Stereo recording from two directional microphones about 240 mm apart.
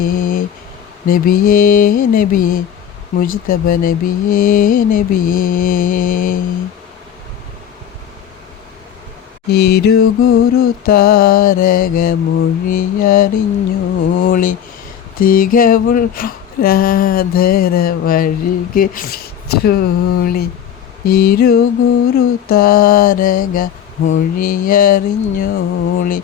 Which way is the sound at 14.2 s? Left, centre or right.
Left.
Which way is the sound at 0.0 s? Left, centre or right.
Left.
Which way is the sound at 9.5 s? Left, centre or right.
Left.